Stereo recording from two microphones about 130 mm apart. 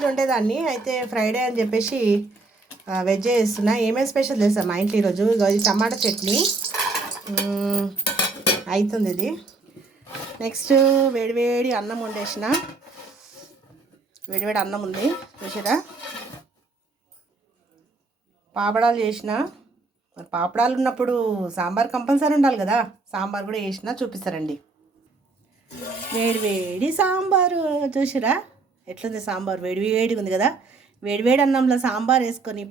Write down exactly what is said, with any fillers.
ఉండేదాన్ని, అయితే ఫ్రైడే అని చెప్పేసి వెజ్ చేస్తున్నా. ఏమేమి స్పెషల్ చేస్తాం మా ఇంట్లో ఈరోజు? ఇది టమాటా చట్నీ అవుతుంది ఇది. నెక్స్ట్ వేడివేడి అన్నం వండేసిన, వేడివేడి అన్నం ఉంది చూసారా. పాపడాలు చేసిన, మరి పాపడాలు ఉన్నప్పుడు సాంబార్ కంపల్సరీ ఉండాలి కదా, సాంబార్ కూడా చేసిన చూపిస్తారండి. వేడివేడి సాంబారు చూసిరా ఎట్లుంది, సాంబార్ వేడివేడిగా ఉంది కదా. వేడివేడి అన్నంలో సాంబార్ వేసుకొని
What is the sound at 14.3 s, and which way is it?
A woman's voice, centre (ahead or behind).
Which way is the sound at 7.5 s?
Centre (ahead or behind).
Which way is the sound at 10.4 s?
5° right (ahead or behind).